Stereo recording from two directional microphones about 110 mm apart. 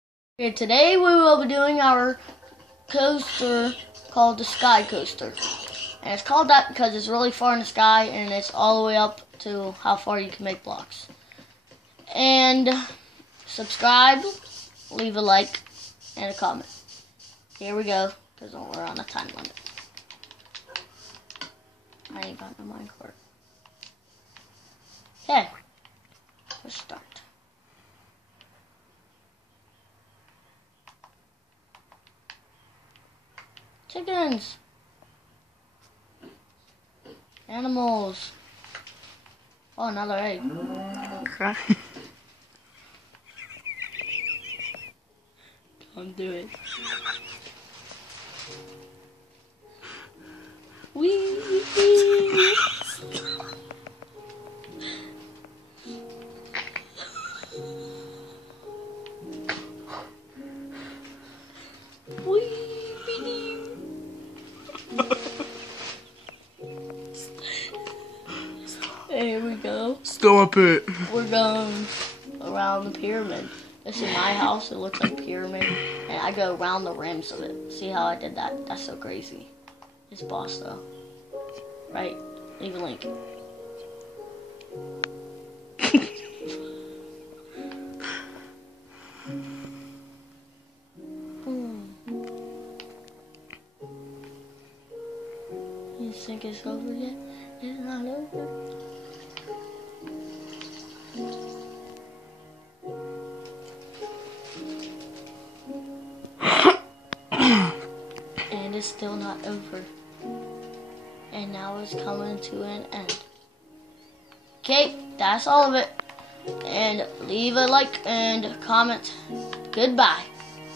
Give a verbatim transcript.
Okay, today we will be doing our coaster called the Sky Coaster. And it's called that because it's really far in the sky and it's all the way up to how far you can make blocks. And subscribe, leave a like, and a comment. Here we go, because we're on a time limit. I ain't got no minecart. Okay, let's start. Chickens! Animals! Oh, another egg. Cry. Don't do it. Wee! Here we go. Stop it. We're going around the pyramid. This is my house. It looks like a pyramid. And I go around the rims of it. See how I did that? That's so crazy. It's boss though. Right? Leave a link. You think it's over yet? It's not over. And it's still not over. And now it's coming to an end. Okay, that's all of it. And leave a like and comment. Goodbye.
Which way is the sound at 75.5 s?
15° right (ahead or behind).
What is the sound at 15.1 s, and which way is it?
A woman's voice, 60° left (ahead or behind).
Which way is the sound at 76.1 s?
55° left (ahead or behind).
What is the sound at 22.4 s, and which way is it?
Speech, 10° left (ahead or behind).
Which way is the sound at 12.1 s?
50° left (ahead or behind).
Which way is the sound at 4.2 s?
55° left (ahead or behind).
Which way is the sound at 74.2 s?
55° left (ahead or behind).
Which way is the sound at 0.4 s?
50° left (ahead or behind).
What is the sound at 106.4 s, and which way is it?
Music, 10° right (ahead or behind).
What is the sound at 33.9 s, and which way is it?
Speech, 55° left (ahead or behind).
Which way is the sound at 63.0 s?
Centre (ahead or behind).